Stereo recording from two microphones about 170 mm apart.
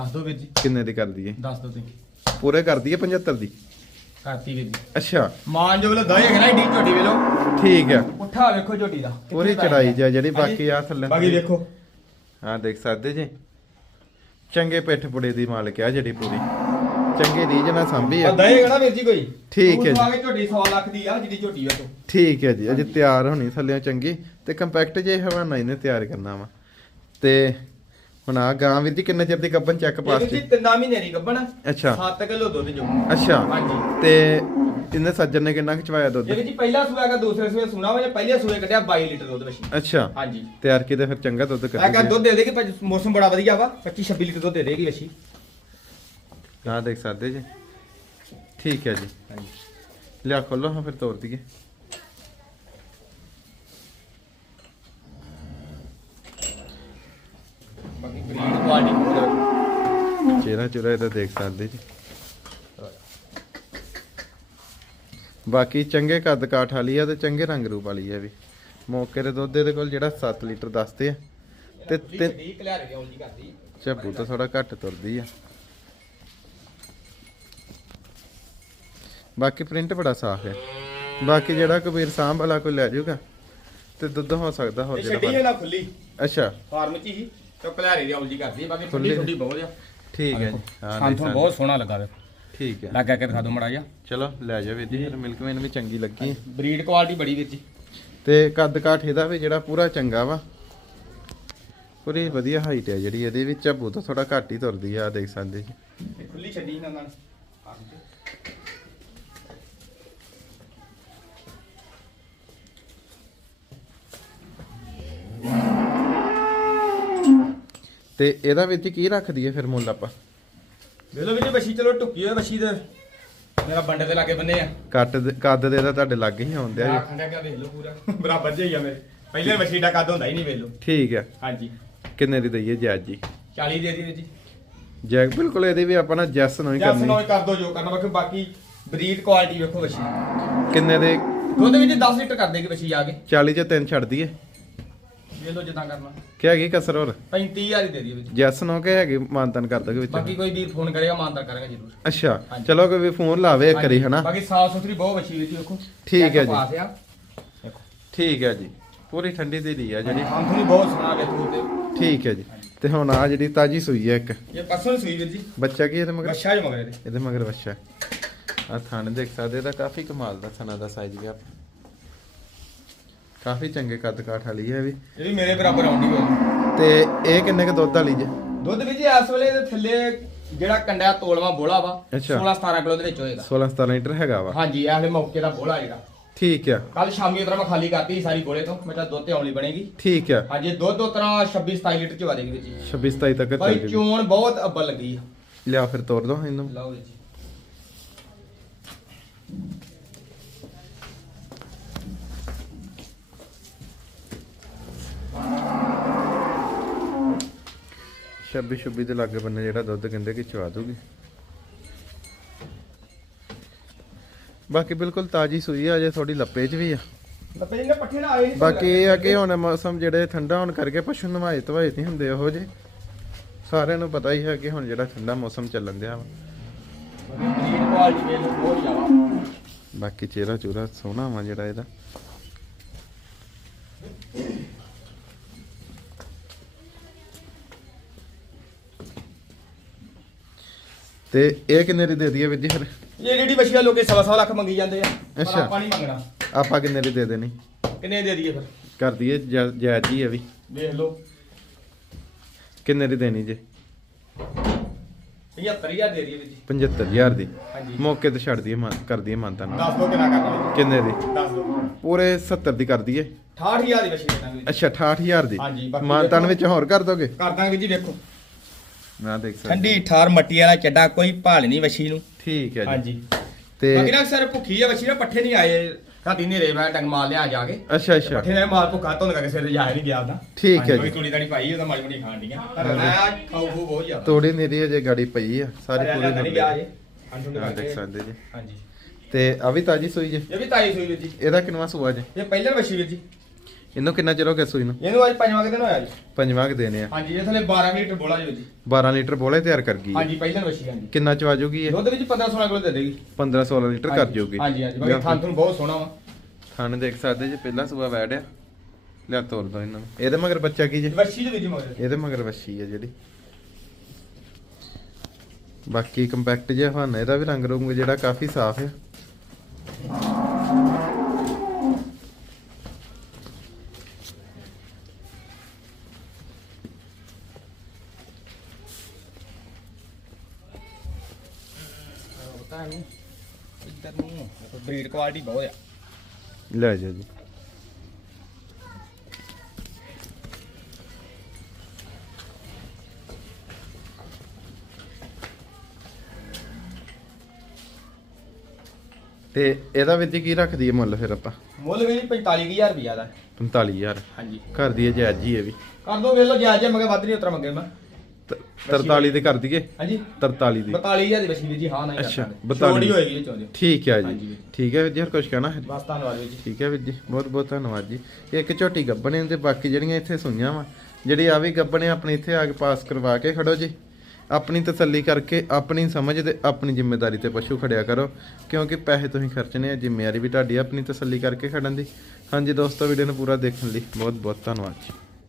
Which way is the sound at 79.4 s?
25° left (ahead or behind).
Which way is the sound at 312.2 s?
10° left (ahead or behind).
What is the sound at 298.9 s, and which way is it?
A man's voice, 20° left (ahead or behind).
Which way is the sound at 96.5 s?
30° right (ahead or behind).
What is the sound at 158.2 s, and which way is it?
Speech, 10° left (ahead or behind).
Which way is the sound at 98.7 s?
30° left (ahead or behind).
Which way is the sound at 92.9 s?
90° left.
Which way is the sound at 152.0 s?
15° left (ahead or behind).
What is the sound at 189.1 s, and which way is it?
A man's voice, 5° left (ahead or behind).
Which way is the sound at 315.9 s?
15° left (ahead or behind).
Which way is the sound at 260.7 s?
15° left (ahead or behind).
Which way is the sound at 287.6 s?
10° left (ahead or behind).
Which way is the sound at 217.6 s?
45° right (ahead or behind).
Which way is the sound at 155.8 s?
20° left (ahead or behind).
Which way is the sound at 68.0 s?
15° left (ahead or behind).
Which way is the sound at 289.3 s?
20° left (ahead or behind).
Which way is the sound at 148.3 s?
15° left (ahead or behind).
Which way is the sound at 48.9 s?
10° left (ahead or behind).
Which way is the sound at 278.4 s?
5° left (ahead or behind).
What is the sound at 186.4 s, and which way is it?
A man's voice, 15° left (ahead or behind).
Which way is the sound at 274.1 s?
90° left.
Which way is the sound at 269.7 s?
90° left.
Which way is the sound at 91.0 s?
90° left.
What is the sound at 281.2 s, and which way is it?
A man's voice, 90° left.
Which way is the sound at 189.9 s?
15° left (ahead or behind).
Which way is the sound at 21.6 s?
20° left (ahead or behind).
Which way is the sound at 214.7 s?
15° left (ahead or behind).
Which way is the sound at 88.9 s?
20° left (ahead or behind).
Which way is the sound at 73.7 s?
20° left (ahead or behind).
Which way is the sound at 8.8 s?
25° left (ahead or behind).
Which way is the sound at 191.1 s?
Centre (ahead or behind).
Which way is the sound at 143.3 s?
15° left (ahead or behind).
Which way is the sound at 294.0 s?
20° left (ahead or behind).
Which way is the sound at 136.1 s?
10° left (ahead or behind).